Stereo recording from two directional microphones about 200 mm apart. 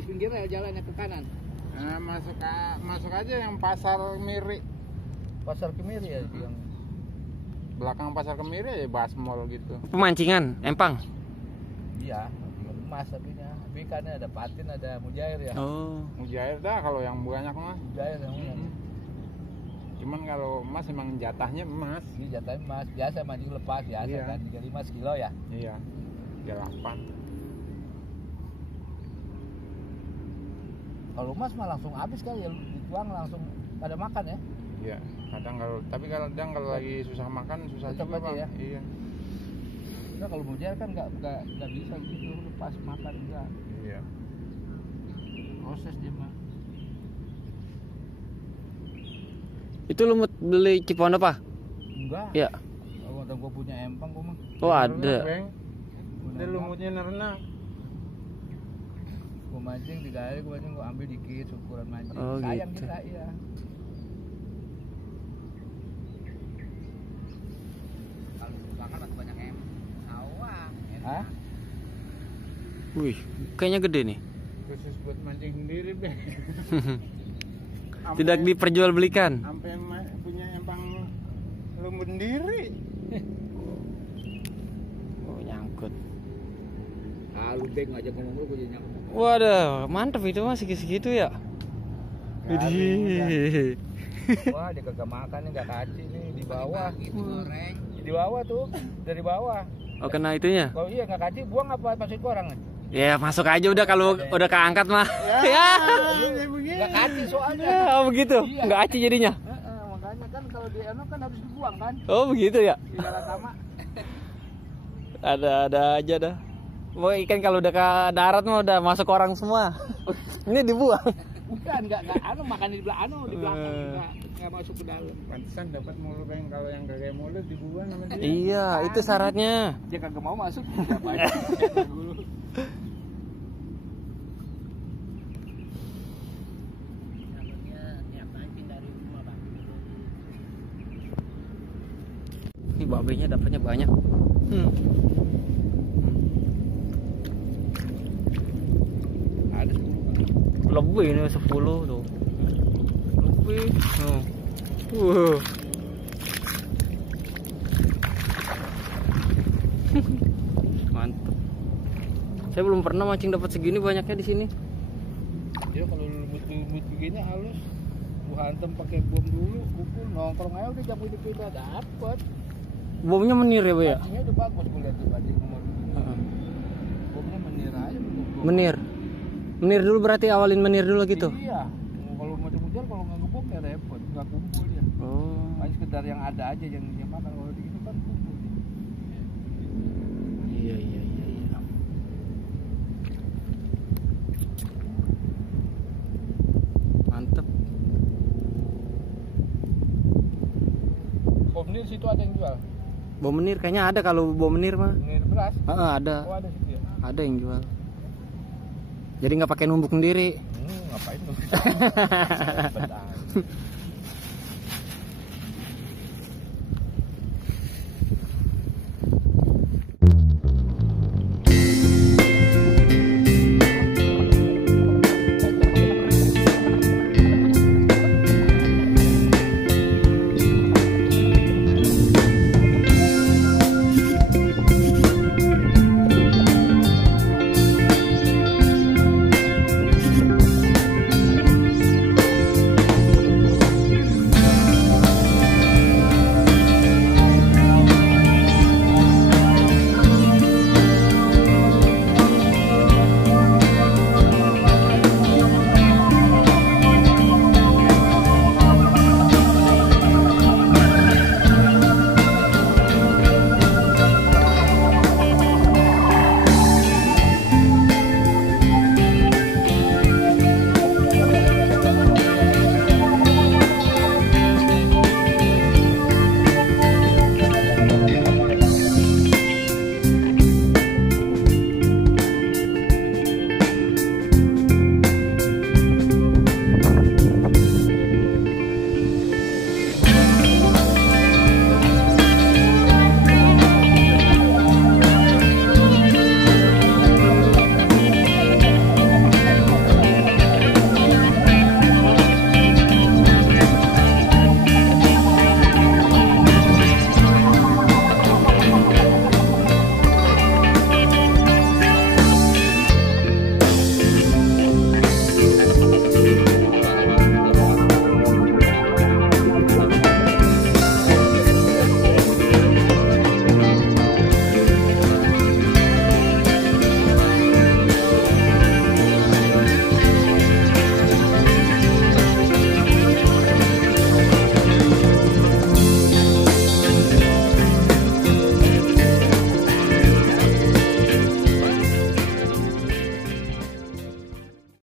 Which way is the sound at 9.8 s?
5° left (ahead or behind).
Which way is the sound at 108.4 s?
25° right (ahead or behind).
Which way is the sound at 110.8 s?
15° right (ahead or behind).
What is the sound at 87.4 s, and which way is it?
Speech, 55° right (ahead or behind).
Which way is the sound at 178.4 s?
15° right (ahead or behind).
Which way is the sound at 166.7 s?
45° right (ahead or behind).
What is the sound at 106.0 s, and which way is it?
Speech, 35° right (ahead or behind).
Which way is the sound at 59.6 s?
5° right (ahead or behind).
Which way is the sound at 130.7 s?
30° right (ahead or behind).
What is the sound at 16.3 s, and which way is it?
Speech, 30° right (ahead or behind).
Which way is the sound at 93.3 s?
Centre (ahead or behind).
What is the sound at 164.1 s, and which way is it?
Speech, 15° right (ahead or behind).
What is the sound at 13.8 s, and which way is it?
Speech, 15° right (ahead or behind).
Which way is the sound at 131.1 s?
5° right (ahead or behind).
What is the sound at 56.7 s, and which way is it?
Speech, 35° right (ahead or behind).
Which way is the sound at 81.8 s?
40° right (ahead or behind).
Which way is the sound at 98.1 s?
10° right (ahead or behind).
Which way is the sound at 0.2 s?
50° right (ahead or behind).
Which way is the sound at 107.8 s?
5° right (ahead or behind).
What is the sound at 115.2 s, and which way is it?
Speech, centre (ahead or behind).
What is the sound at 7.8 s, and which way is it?
Speech, 25° right (ahead or behind).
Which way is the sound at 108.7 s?
10° right (ahead or behind).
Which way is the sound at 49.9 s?
10° left (ahead or behind).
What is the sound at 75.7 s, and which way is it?
Speech, 55° right (ahead or behind).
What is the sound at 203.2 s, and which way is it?
Speech, 15° right (ahead or behind).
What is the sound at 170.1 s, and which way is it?
Speech, 15° right (ahead or behind).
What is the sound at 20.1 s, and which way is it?
Speech, 30° right (ahead or behind).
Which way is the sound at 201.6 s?
30° right (ahead or behind).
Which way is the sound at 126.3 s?
55° right (ahead or behind).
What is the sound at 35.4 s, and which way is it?
Speech, 30° right (ahead or behind).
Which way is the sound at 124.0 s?
50° right (ahead or behind).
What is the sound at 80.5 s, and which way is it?
Vehicle, 45° right (ahead or behind).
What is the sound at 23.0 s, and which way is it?
Speech, 25° right (ahead or behind).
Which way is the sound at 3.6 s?
30° right (ahead or behind).